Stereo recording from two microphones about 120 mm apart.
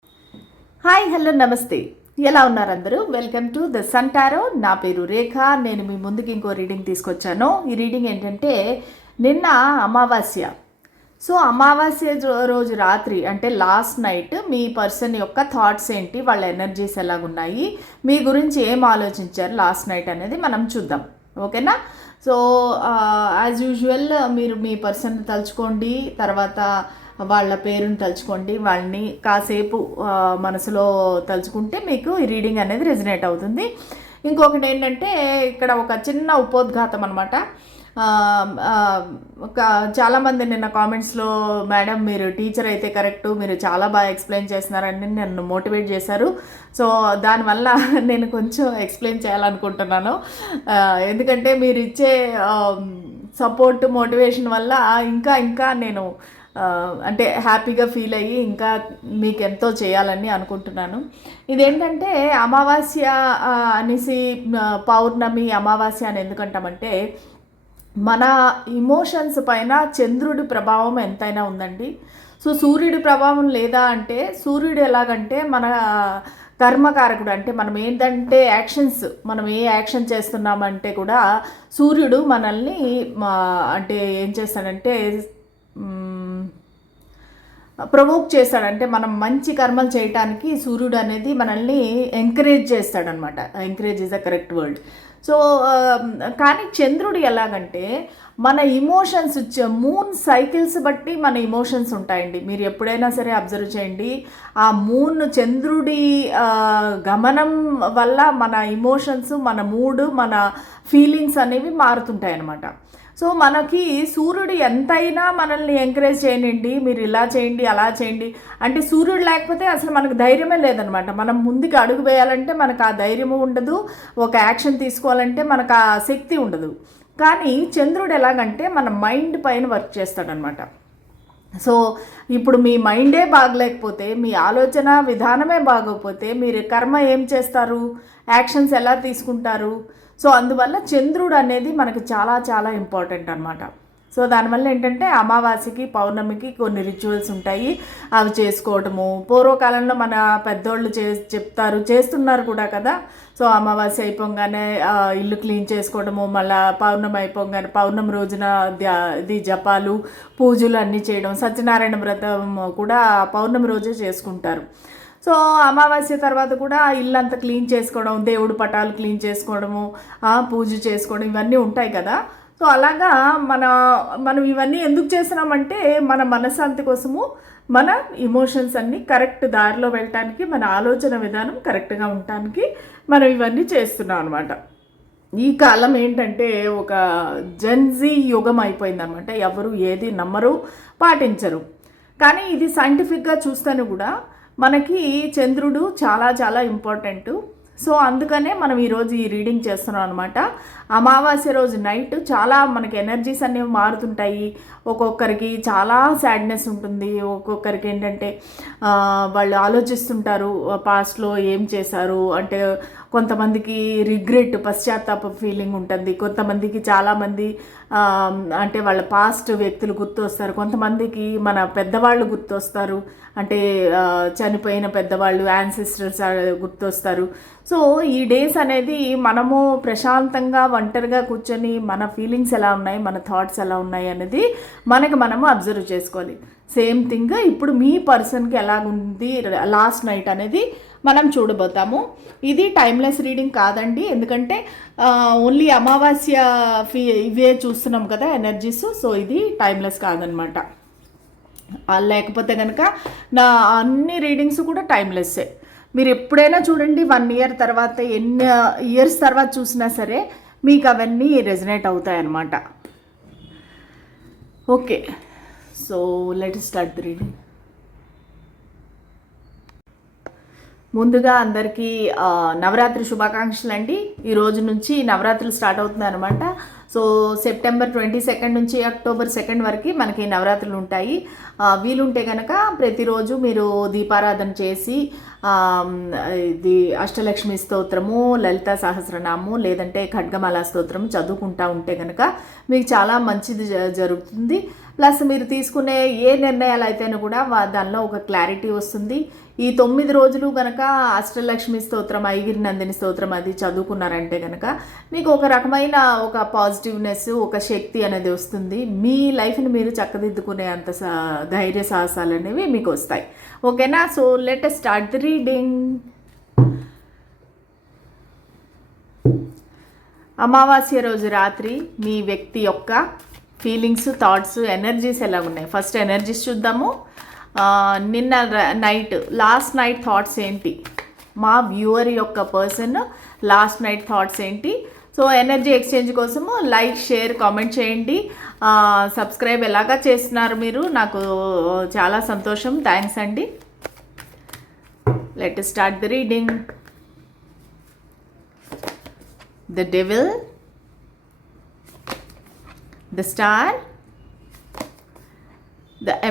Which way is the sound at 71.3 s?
25° left (ahead or behind).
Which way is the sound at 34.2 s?
30° left (ahead or behind).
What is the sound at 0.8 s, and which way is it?
A woman's voice, 20° left (ahead or behind).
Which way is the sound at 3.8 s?
15° left (ahead or behind).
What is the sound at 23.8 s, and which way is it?
A woman's voice, 45° left (ahead or behind).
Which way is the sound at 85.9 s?
30° left (ahead or behind).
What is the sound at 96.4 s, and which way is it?
A woman's voice, 10° left (ahead or behind).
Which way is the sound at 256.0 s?
20° right (ahead or behind).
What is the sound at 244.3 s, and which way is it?
A woman's voice, 60° left (ahead or behind).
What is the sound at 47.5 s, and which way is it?
A woman's voice, 20° left (ahead or behind).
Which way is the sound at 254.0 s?
5° left (ahead or behind).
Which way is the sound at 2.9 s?
40° left (ahead or behind).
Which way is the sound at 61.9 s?
25° left (ahead or behind).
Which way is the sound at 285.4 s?
25° left (ahead or behind).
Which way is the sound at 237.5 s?
20° left (ahead or behind).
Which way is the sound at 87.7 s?
25° left (ahead or behind).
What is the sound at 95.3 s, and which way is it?
A woman's voice, 30° left (ahead or behind).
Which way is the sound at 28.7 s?
15° left (ahead or behind).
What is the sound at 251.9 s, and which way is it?
A woman's voice, 85° left.